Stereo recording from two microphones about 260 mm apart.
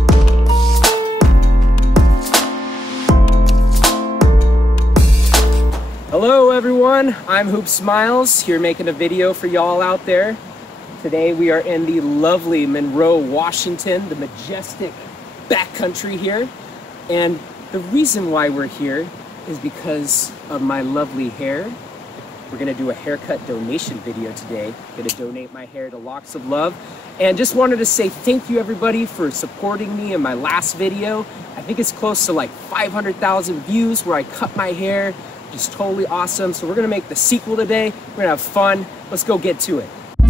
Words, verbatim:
Hello everyone, I'm Hoops Smiles, here making a video for y'all out there. Today we are in the lovely Monroe, Washington, the majestic backcountry here. And the reason why we're here is because of my lovely hair. We're gonna do a haircut donation video today. I'm gonna donate my hair to Locks of Love. And just wanted to say thank you everybody for supporting me in my last video. I think it's close to like five hundred thousand views where I cut my hair. Just totally awesome. So we're gonna make the sequel today. We're gonna have fun. Let's go get to it.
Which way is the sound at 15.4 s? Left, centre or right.
Centre.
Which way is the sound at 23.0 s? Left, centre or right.
Centre.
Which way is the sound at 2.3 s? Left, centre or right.
Centre.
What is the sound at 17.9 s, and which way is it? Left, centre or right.
Speech, centre.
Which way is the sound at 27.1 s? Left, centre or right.
Centre.